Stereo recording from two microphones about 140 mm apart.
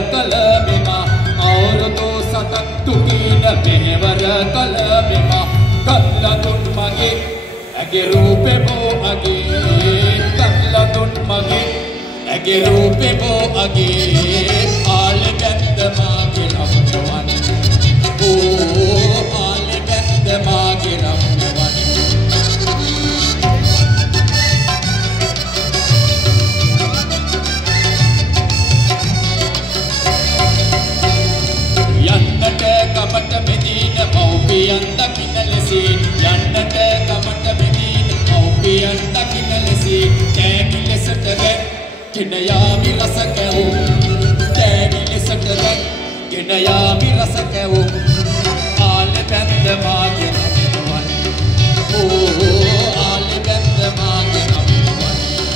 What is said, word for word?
කල බිම අවුරුදු සතක් තුකීන මෙහෙවර කල බිම කල්ලා දුන් මගේ ඇගේ රූපේ බෝ අගේ කල්ලා දුන් මගේ ඇගේ රූපේ බෝ අගේ ආලේ බැද්ද මාගේ නම් නවන් ඕ ආලේ බැද්ද මාගේ නම් නවන් යන්නට කමට මෙදීන මෞපියන් දකින්න ලෙසින් යන්නට කමට මෙදීන මෞපියන් දකින්න ලෙසින් තෑගි ලෙසට ගැන් ගෙන යාමි රස කැවුම් තෑගි ලෙසට ගැන් ගෙන යාමි රස කැවුම් ආලේ බැද්ද මාගේ නම් නවන් ඕ ආලේ බැද්ද මාගේ නම්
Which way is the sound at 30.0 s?
35° left (ahead or behind).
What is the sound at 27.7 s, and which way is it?
Music, 30° left (ahead or behind).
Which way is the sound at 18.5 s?
50° left (ahead or behind).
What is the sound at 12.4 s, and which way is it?
Music, 30° left (ahead or behind).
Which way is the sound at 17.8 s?
50° left (ahead or behind).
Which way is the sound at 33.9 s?
40° left (ahead or behind).